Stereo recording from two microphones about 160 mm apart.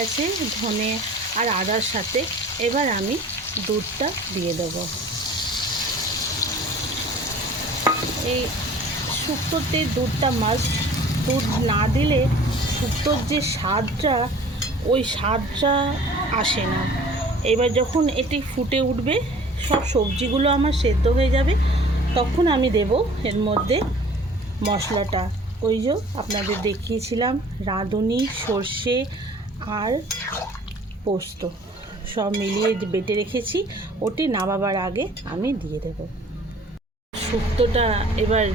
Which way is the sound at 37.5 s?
40° right (ahead or behind).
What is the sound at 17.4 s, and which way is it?
Speech, 40° right (ahead or behind).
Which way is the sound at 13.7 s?
40° right (ahead or behind).